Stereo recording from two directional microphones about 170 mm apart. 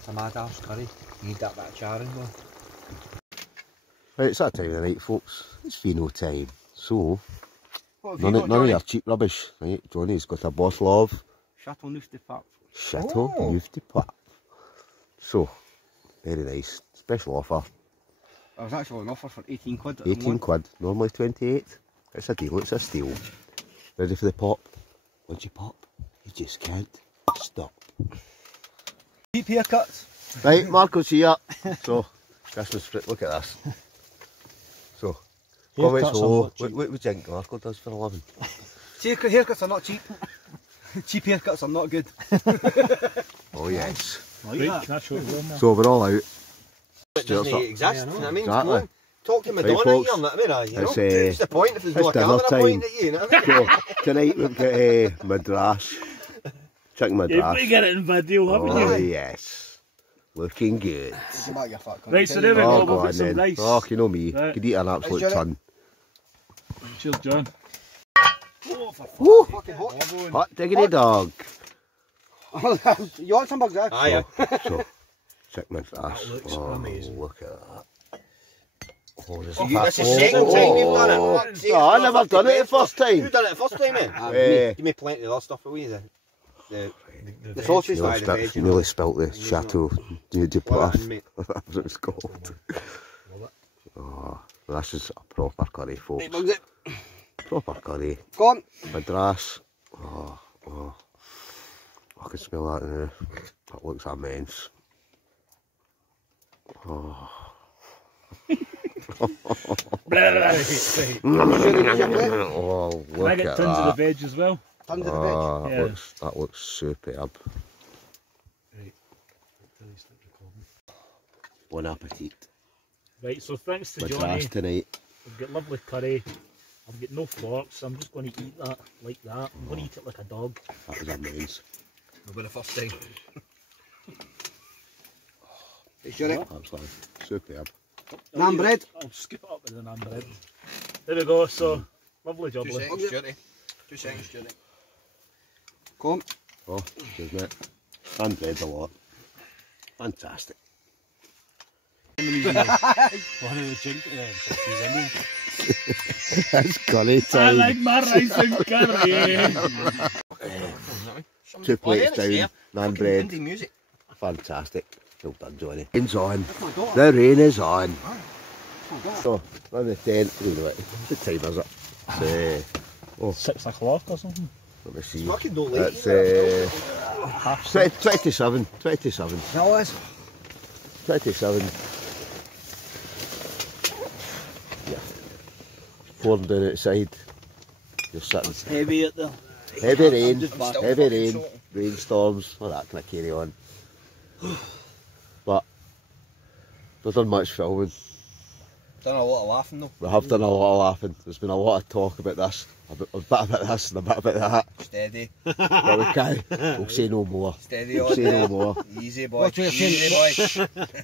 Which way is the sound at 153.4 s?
40° right (ahead or behind).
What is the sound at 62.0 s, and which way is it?
Speech, 90° right.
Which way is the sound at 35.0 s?
5° left (ahead or behind).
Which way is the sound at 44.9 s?
50° right (ahead or behind).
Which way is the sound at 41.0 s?
90° left.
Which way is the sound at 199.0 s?
65° left (ahead or behind).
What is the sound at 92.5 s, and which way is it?
Speech, 5° left (ahead or behind).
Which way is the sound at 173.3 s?
45° left (ahead or behind).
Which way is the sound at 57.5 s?
60° right (ahead or behind).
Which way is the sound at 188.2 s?
5° right (ahead or behind).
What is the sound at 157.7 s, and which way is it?
Speech, 30° right (ahead or behind).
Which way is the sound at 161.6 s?
10° right (ahead or behind).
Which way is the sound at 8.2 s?
30° left (ahead or behind).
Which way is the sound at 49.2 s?
30° right (ahead or behind).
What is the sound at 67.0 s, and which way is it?
Speech, 90° right.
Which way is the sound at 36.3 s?
5° left (ahead or behind).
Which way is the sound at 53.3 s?
60° right (ahead or behind).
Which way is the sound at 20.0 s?
25° left (ahead or behind).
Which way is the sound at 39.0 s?
80° left.